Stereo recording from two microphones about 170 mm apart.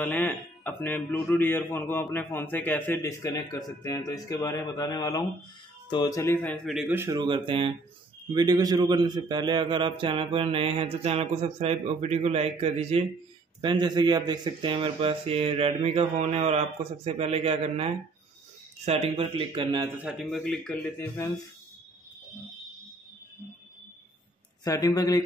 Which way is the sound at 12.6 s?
40° right (ahead or behind).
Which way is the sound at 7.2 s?
30° right (ahead or behind).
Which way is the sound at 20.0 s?
Centre (ahead or behind).